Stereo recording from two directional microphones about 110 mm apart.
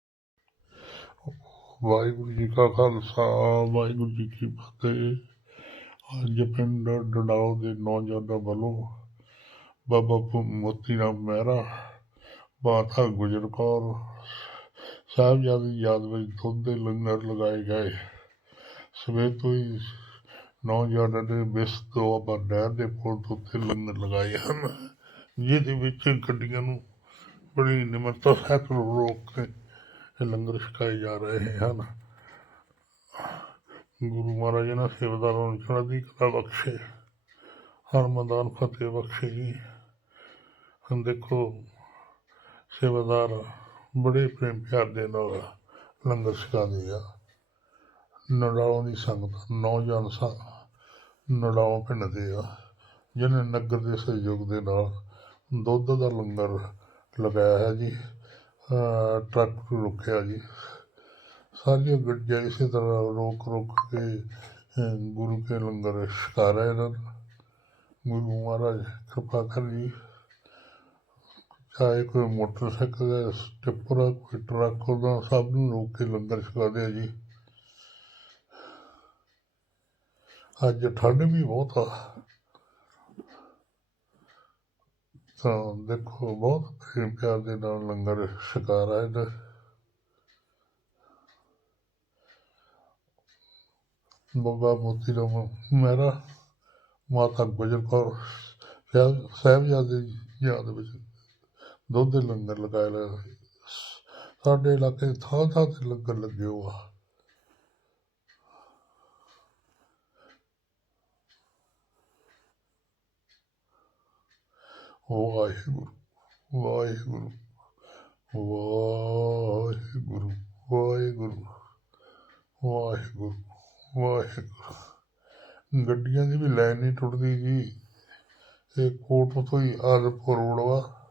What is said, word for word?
ਵਾਹਿਗੁਰੂ ਜੀ ਕਾ ਖਾਲਸਾ ਵਾਹਿਗੁਰੂ ਜੀ ਕੀ ਫਤਿਹ। ਅੱਜ ਪਿੰਡ ਡਡਾਓ ਦੇ ਨੌਜਵਾਨਾਂ ਵੱਲੋਂ ਬਾਬਾ ਮੋਤੀ ਰਾਮ ਮਹਿਰਾ, ਮਾਤਾ ਗੁਜਰ ਕੌਰ ਸਾਹਿਬਜ਼ਾਦੇ ਦੀ ਯਾਦ ਵਿੱਚ ਦੁੱਧ ਦੇ ਲੰਗਰ ਲਗਾਏ ਗਏ। ਸਵੇਰ ਤੋਂ ਹੀ ਨੌਜਵਾਨਾਂ ਨੇ ਬਿਸ ਦੁਆਬਾ ਨਹਿਰ ਦੇ ਪੁਲ ਤੋਂ ਉੱਤੇ ਲੰਗਰ ਲਗਾਏ ਹਨ, ਜਿਹਦੇ ਵਿੱਚ ਗੱਡੀਆਂ ਨੂੰ ਬੜੀ ਨਿਮਰਤਾ ਸਹਿਤ ਰੋਕ ਕੇ ਲੰਗਰ ਛਕਾਏ ਜਾ ਰਹੇ ਹਨ। ਗੁਰੂ ਮਹਾਰਾਜ ਇਹਨਾਂ ਸੇਵਾਦਾਰਾਂ ਨੂੰ ਚੜ੍ਹਦੀ ਕਲਾ ਬਖਸ਼ੇ, ਹਰ ਮੈਦਾਨ ਫਤਿਹ ਬਖਸ਼ੇ ਜੀ। ਹੁਣ ਦੇਖੋ ਸੇਵਾਦਾਰ ਬੜੇ ਪ੍ਰੇਮ ਪਿਆਰ ਦੇ ਨਾਲ ਲੰਗਰ ਛਕਾਉਂਦੇ ਆ। ਨਡਾਉਂ ਦੀ ਸੰਗਤ ਨੌਜਵਾਨ ਸਾ ਨਡਾਉਂ ਪਿੰਡ ਦੇ ਆ, ਜਿਹਨੇ ਨਗਰ ਦੇ ਸਹਿਯੋਗ ਦੇ ਨਾਲ ਦੁੱਧ ਦਾ ਲੰਗਰ ਲਗਾਇਆ ਹੈ ਜੀ। ਟਰੱਕ ਨੂੰ ਰੁਕਿਆ ਜੀ, ਸਾਰੀਆਂ ਗੱਡੀਆਂ ਇਸੇ ਤਰ੍ਹਾਂ ਰੋਕ ਰੋਕ ਕੇ ਗੁਰੂ ਕੇ ਲੰਗਰ ਛਕਾ ਰਹੇ ਹਨ। ਗੁਰੂ ਮਹਾਰਾਜ ਕਿਰਪਾ ਕਰ ਜੀ। ਚਾਹੇ ਕੋਈ ਮੋਟਰਸਾਈਕਲ ਹੈ, ਟਿੱਪਰ ਆ, ਕੋਈ ਟਰੱਕ, ਉਹਦਾ ਸਭ ਨੂੰ ਰੋਕ ਕੇ ਲੰਗਰ ਛਕਾਉਂਦੇ ਆ ਜੀ। ਅੱਜ ਠੰਡ ਵੀ ਬਹੁਤ ਆ, ਤਾਂ ਦੇਖੋ ਬਹੁਤ ਪ੍ਰੇਮ ਪਿਆਰ ਦੇ ਨਾਲ ਲੰਗਰ ਛਕਾ ਰਹੇ ਨੇ। ਬਾਬਾ ਮੋਤੀ ਰਾਮ ਮਹਿਰਾ, ਮਾਤਾ ਗੁਜਰ ਕੌਰ ਸਾਹਿਬਜ਼ਾਦੇ ਦੀ ਯਾਦ ਵਿੱਚ ਦੁੱਧ ਦੇ ਲੰਗਰ ਲਗਾਏ ਲਏ। ਸਾਡੇ ਇਲਾਕੇ ਥਾਂ ਥਾਂ ਤੇ ਲੰਗਰ ਲੱਗੇ ਹੋਆ। ਵਾਹਿਗੁਰੂ ਵਾਹਿਗੁਰੂ ਵਾਹਿਗੁਰੂ ਵਾਹਿਗੁਰੂ ਵਾਹਿਗੁਰੂ ਵਾਹਿਗੁਰੂ। ਗੱਡੀਆਂ ਦੀ ਵੀ ਲਾਈਨ ਨਹੀਂ ਟੁੱਟਦੀ ਜੀ। ਇਹ ਕੋਟ ਤੋਂ ਹੀ ਆਦਮਪੁਰ ਰੋਡ ਵਾ,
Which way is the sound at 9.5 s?
50° right (ahead or behind).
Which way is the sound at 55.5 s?
30° right (ahead or behind).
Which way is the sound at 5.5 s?
60° right (ahead or behind).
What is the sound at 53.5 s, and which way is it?
Speech, 45° right (ahead or behind).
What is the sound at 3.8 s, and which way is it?
Speech, 65° right (ahead or behind).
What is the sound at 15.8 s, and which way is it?
Speech, 35° right (ahead or behind).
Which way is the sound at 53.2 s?
35° right (ahead or behind).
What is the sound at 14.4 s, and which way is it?
Gasp, 40° right (ahead or behind).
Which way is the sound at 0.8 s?
40° right (ahead or behind).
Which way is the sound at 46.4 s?
70° right (ahead or behind).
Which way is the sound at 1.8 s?
45° right (ahead or behind).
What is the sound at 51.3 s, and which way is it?
Speech, 30° right (ahead or behind).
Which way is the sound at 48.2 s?
40° right (ahead or behind).